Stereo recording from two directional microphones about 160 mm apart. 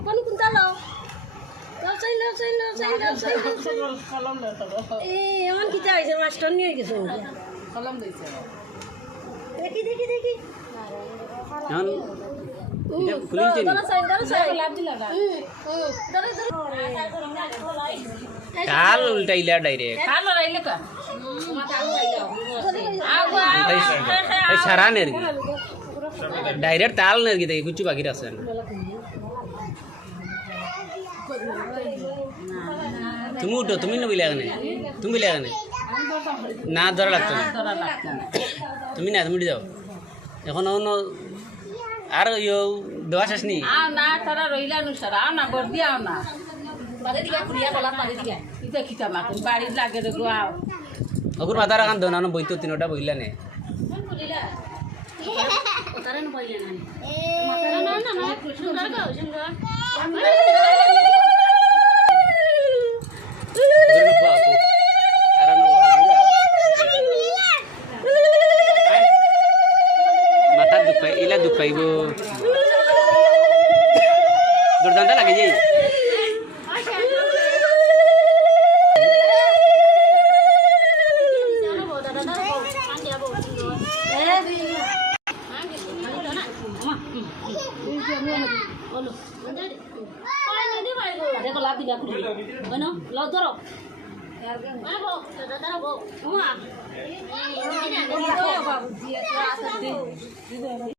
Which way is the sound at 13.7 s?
45° right (ahead or behind).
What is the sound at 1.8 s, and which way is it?
Chatter, 90° right.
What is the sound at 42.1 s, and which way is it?
Speech, centre (ahead or behind).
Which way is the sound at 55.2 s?
25° right (ahead or behind).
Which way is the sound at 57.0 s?
20° right (ahead or behind).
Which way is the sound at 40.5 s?
Centre (ahead or behind).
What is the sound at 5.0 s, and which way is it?
A woman's voice, 90° right.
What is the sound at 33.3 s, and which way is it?
Speech, 5° right (ahead or behind).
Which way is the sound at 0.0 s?
85° right.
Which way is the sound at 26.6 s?
Centre (ahead or behind).